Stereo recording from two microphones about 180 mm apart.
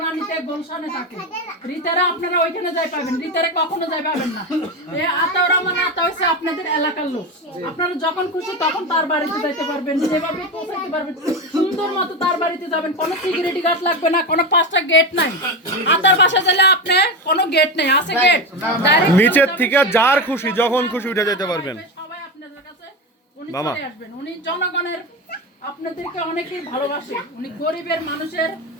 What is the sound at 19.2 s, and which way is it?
Speech, 10° left (ahead or behind).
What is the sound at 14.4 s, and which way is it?
A woman's voice, 80° left.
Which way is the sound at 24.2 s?
85° left.